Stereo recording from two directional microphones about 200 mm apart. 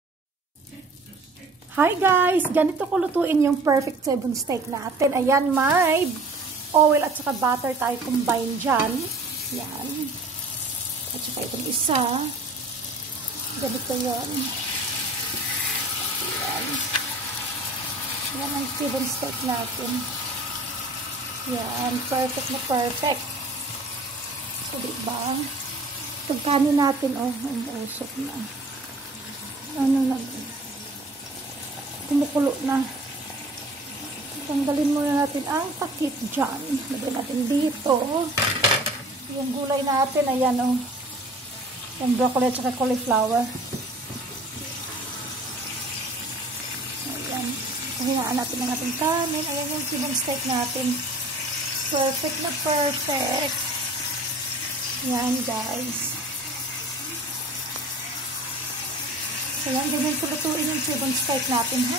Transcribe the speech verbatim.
Hi guys! Ganito ko lutuin yung perfect T-bone steak natin. Ayan, may oil at saka butter tayo combine dyan. Ayan. At saka itong isa. Ganito yun. Ayan. Ayan ang T-bone steak natin. Ayan. Perfect na perfect. So, diba? Itong kanin natin, oh, umuusok na. Ano na? Kumukulo na. Tanggalin muna natin ang takip dyan. Lagyan natin dito. Yung gulay natin, ayan o. Oh. Yung broccoli at saka cauliflower. Ayan. Hinaan natin ang ating kanin. Ayan yung T-bone steak natin. Perfect na perfect. Ayan guys. So yan, ganyan kulutuin yung T-bone steak natin ha.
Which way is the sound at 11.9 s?
30° right (ahead or behind).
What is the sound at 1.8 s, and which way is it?
A woman's voice, 10° right (ahead or behind).